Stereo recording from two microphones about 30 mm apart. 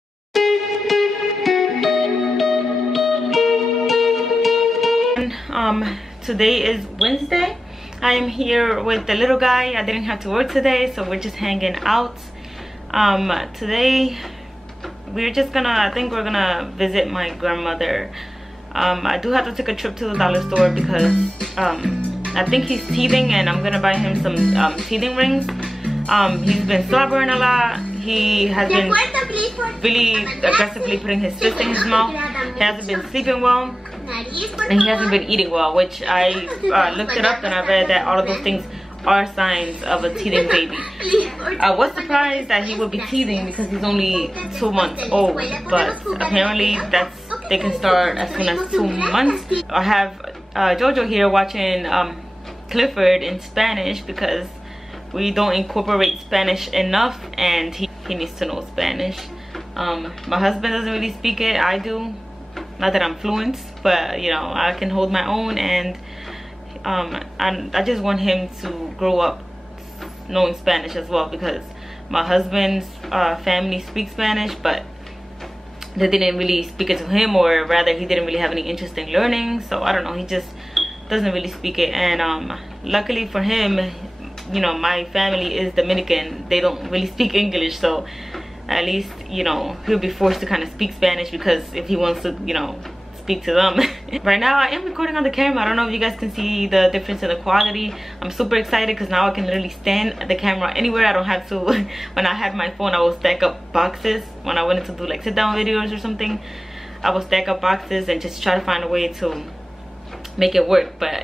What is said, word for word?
Um, today is Wednesday. I am here with the little guy. I didn't have to work today, so we're just hanging out. Um, today we're just gonna, I think we're gonna visit my grandmother. Um, I do have to take a trip to the dollar store because um, I think he's teething, and I'm gonna buy him some um, teething rings. Um, he's been slobbering a lot. He has been really aggressively putting his fist in his mouth. He hasn't been sleeping well, and he hasn't been eating well, which I uh, looked it up and I read that all of those things are signs of a teething baby. I was surprised that he would be teething because he's only two months old, but apparently that's they can start as soon as two months. I have uh, Jojo here watching um, Clifford in Spanish because we don't incorporate Spanish enough, and he, he needs to know Spanish. Um, my husband doesn't really speak it. I do. Not that I'm fluent, but you know, I can hold my own, and um, I, I just want him to grow up knowing Spanish as well, because my husband's uh, family speaks Spanish, but they didn't really speak it to him, or rather he didn't really have any interest in learning. So I don't know, he just doesn't really speak it. And um, luckily for him, you know, my family is Dominican. They don't really speak English, so at least, you know, he'll be forced to kind of speak Spanish, because if he wants to, you know, speak to them. Right now I am recording on the camera. I don't know if you guys can see the difference in the quality. I'm super excited because now I can literally stand the camera anywhere. I don't have to. When I had my phone, I would stack up boxes when I wanted to do like sit down videos or something. I would stack up boxes and just try to find a way to make it work, but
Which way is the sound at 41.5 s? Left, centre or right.
Centre.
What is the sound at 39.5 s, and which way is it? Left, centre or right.
A woman's voice, centre.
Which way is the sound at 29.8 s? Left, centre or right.
Centre.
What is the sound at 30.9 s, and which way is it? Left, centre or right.
A woman's voice, centre.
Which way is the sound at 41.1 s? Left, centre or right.
Centre.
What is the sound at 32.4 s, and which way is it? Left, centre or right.
A woman's voice, centre.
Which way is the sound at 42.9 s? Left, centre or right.
Centre.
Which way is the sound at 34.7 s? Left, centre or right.
Centre.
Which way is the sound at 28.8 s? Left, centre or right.
Right.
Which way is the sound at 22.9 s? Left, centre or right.
Centre.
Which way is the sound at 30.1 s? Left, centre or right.
Right.